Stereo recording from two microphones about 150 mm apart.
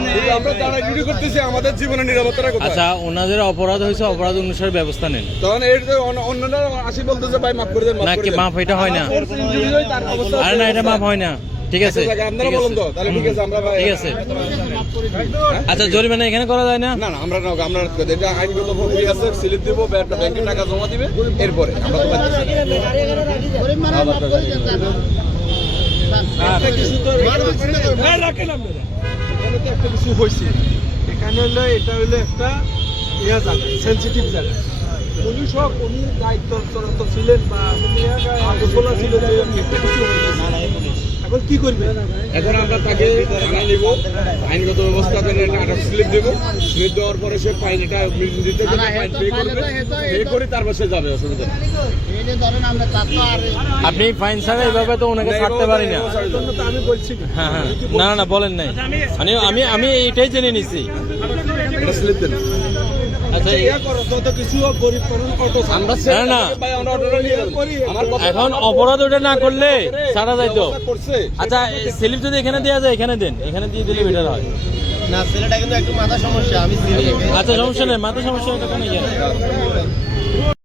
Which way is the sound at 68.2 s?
Centre (ahead or behind).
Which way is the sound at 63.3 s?
70° left (ahead or behind).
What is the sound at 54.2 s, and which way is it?
A man's voice, centre (ahead or behind).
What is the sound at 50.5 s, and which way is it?
Speech, 60° left (ahead or behind).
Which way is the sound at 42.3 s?
70° left (ahead or behind).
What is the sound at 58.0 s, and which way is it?
A man's voice, 5° right (ahead or behind).